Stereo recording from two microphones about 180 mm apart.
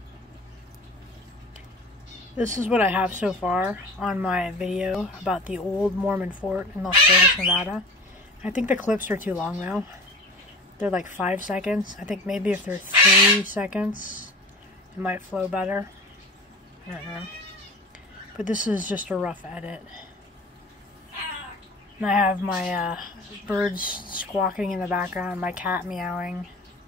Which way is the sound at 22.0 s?
5° right (ahead or behind).